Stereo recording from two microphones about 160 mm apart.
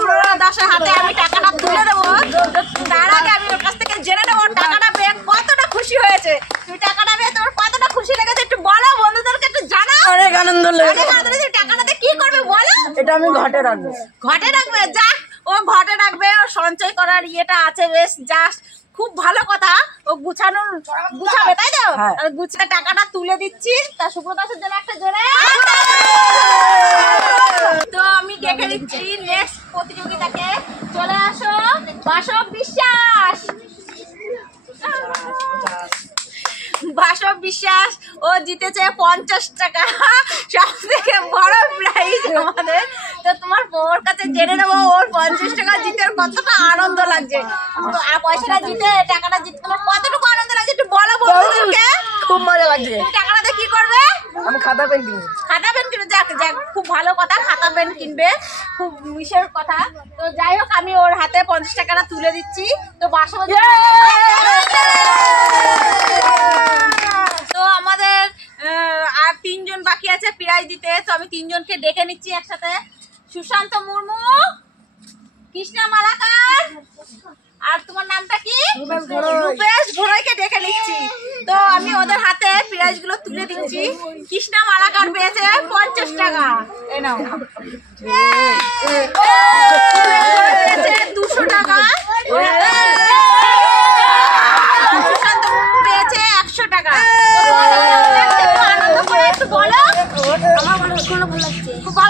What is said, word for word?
দাসের হাতে আমি টাকাটা তুলে দেবো, তার আগে আমি ওর কাছ থেকে জেনে নেবো টাকাটা পেয়ে কতটা খুশি হয়েছে। তুমি টাকাটা পেয়ে তোমার কতটা খুশি লেগেছে একটু বলো, বন্ধুদেরকে একটু জানাও। অনেক আনন্দ লেগেছে। টাকাটাতে কি করবে বলো? এটা আমি ঘটে রাখবো। ঘটে রাখবে? যাক, ও ঘটে রাখবে, ও সঞ্চয় করার ইয়েটা আছে, বেশ যাস, খুব ভালো কথা। ও গুছানোর গুছাবে, তাই তো? গুছিয়ে টাকাটা তুলে দিচ্ছি। তা সুব্রতার জন্য একটা জোরে। তো আমি দেখে দিচ্ছি নেক্সট প্রতিযোগিতাকে। চলে আসো বাসব বিশ্বাস। বাসব বিশ্বাস ও জিতেছে পঞ্চাশ টাকা, সব থেকে বড় প্রাইজ আমাদের। তো তোমার ওর কাছে জেনে নেবো ওর পঞ্চাশ টাকা জিতে কতটা আনন্দ লাগছে। আর পয়সাটা জিতে টাকাটা জিতে তোমার কতটুকু আনন্দ লাগছে একটু বলো বন্ধুদেরকে। খুব মজা লাগছে। টাকাটাতে কি করবে? আমি খাতা পেন কিনবো। খাতা পেন কিনবে? যাক যাক, খুব ভালো কথা, খাতা পেন কিনবে, খুব বিশেষ কথা। তো যাই হোক, আমি ওর হাতে পঞ্চাশ টাকাটা তুলে দিচ্ছি। তো বাসব তো আমাদের আর তিনজন বাকি আছে প্রাইজ দিতে। তো আমি তিনজনকে ডেকে নিচ্ছি একসাথে। সুশান্ত মুর্মু, কৃষ্ণা মালাকার, আর তোমার নামটা কি? রূপেশ ঘোড়াইকে ডেকে নিচ্ছি। তো আমি ওদের হাতে প্রাইজ গুলো তুলে দিচ্ছি। কৃষ্ণা মালাকার পেয়েছে পঞ্চাশ টাকা, এই নাও। পেয়েছে দুশো টাকা, সুশান্ত মুর্মু পেয়েছে একশো টাকা। আনন্দ করে একটু বলো। আমার খুব ভালো লাগছে।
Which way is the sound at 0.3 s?
15° right (ahead or behind).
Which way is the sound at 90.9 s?
15° right (ahead or behind).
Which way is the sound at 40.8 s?
10° right (ahead or behind).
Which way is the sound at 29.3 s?
5° right (ahead or behind).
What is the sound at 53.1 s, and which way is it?
A woman's voice, 20° right (ahead or behind).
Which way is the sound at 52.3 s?
20° left (ahead or behind).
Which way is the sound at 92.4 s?
Centre (ahead or behind).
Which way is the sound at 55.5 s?
10° right (ahead or behind).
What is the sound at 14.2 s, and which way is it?
A woman's voice, 15° right (ahead or behind).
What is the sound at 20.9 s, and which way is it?
A woman's voice, 25° right (ahead or behind).